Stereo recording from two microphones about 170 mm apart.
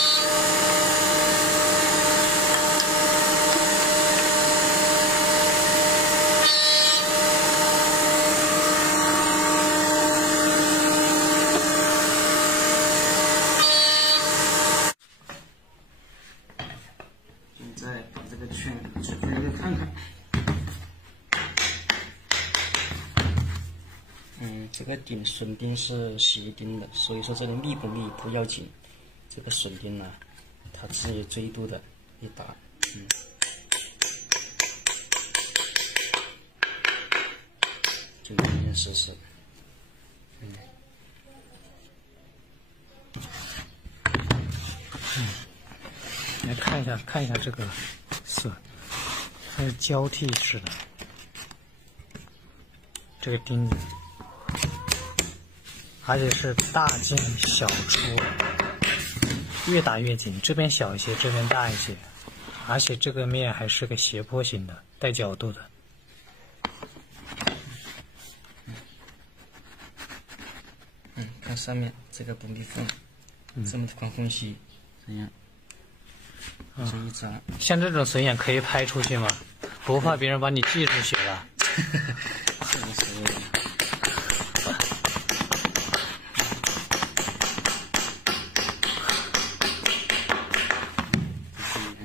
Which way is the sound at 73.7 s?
60° right (ahead or behind).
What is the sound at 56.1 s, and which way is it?
Speech, 15° left (ahead or behind).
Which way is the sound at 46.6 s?
10° left (ahead or behind).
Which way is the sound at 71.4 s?
65° right (ahead or behind).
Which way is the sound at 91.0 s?
15° right (ahead or behind).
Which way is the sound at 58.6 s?
60° right (ahead or behind).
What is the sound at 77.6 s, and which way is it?
Speech, 5° left (ahead or behind).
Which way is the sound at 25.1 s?
45° right (ahead or behind).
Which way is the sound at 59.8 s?
15° left (ahead or behind).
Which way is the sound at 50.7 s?
50° right (ahead or behind).